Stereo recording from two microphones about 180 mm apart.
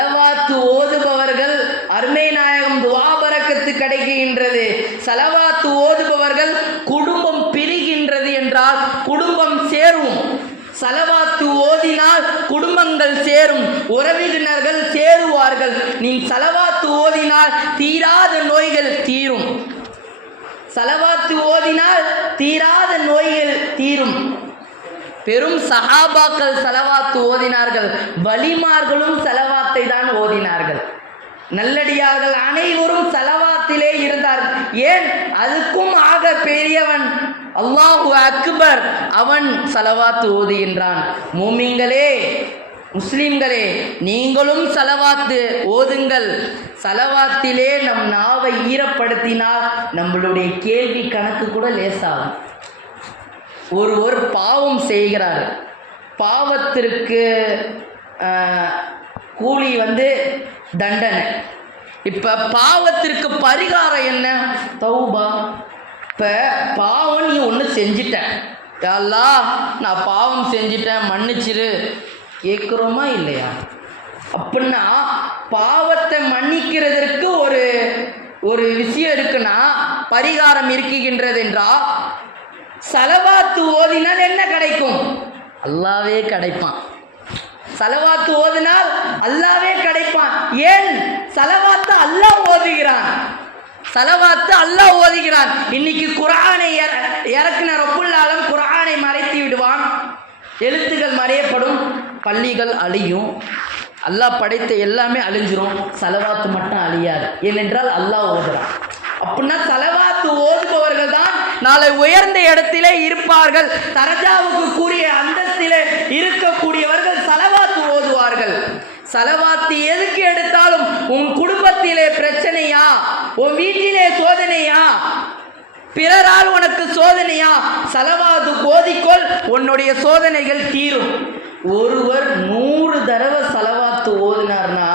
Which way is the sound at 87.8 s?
55° right (ahead or behind).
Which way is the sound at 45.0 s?
60° right (ahead or behind).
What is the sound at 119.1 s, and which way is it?
A man's voice, 60° right (ahead or behind).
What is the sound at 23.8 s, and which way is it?
A woman's voice, 50° right (ahead or behind).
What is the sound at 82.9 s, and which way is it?
A man's voice, 55° right (ahead or behind).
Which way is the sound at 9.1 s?
55° right (ahead or behind).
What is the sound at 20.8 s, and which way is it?
Speech, 45° right (ahead or behind).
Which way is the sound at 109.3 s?
50° right (ahead or behind).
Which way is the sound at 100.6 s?
50° right (ahead or behind).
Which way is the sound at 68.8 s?
55° right (ahead or behind).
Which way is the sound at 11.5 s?
45° right (ahead or behind).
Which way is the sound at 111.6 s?
60° right (ahead or behind).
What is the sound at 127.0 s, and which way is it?
A man's voice, 55° right (ahead or behind).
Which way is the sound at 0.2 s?
50° right (ahead or behind).